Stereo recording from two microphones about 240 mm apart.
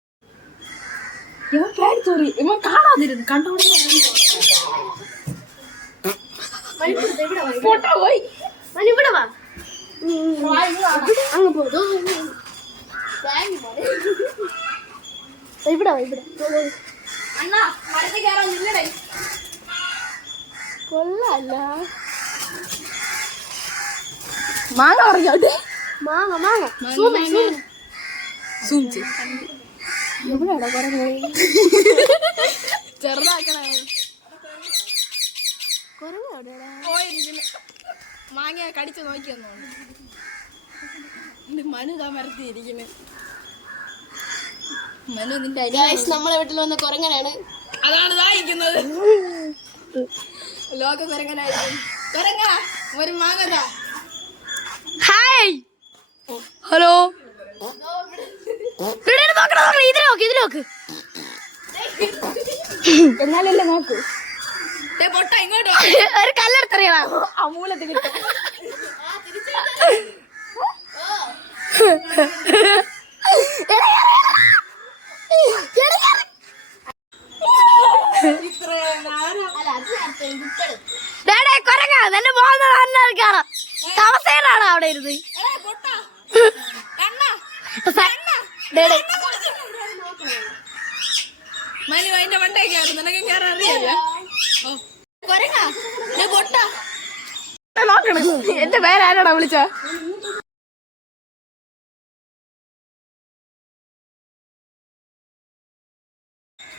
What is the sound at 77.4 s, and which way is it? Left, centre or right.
Laughter, left.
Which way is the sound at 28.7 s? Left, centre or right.
Centre.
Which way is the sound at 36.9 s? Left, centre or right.
Left.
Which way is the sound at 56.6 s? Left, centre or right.
Centre.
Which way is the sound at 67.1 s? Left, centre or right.
Centre.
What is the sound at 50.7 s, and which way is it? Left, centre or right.
A child's voice, left.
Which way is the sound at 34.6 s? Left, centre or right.
Left.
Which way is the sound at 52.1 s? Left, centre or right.
Left.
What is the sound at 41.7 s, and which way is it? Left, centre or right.
A woman's voice, left.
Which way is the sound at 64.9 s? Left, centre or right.
Left.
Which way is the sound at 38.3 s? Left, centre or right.
Left.